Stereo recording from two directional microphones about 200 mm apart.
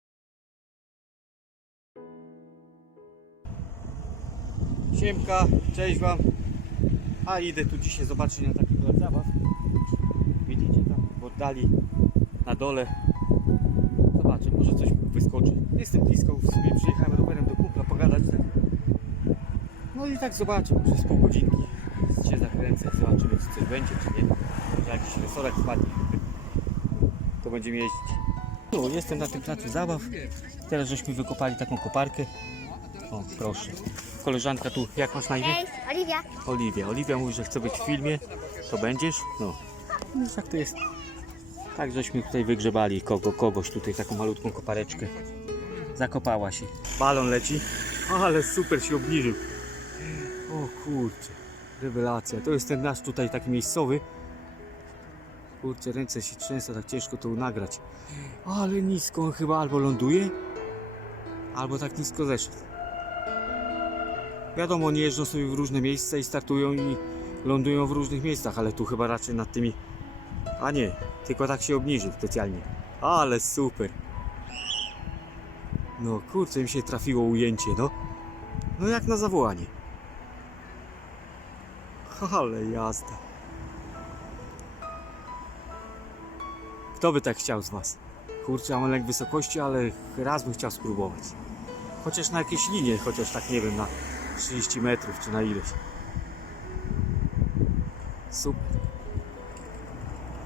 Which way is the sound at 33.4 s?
Centre (ahead or behind).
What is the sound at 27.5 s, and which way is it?
Speech, 10° right (ahead or behind).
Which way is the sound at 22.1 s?
10° right (ahead or behind).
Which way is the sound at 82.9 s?
15° right (ahead or behind).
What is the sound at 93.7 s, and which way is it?
Air conditioning, 55° right (ahead or behind).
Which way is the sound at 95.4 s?
50° right (ahead or behind).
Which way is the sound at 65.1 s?
15° right (ahead or behind).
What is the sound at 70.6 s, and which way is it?
Speech, 5° right (ahead or behind).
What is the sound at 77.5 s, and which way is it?
Speech, 15° right (ahead or behind).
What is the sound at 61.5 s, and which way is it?
Speech, 15° right (ahead or behind).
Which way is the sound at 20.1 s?
10° right (ahead or behind).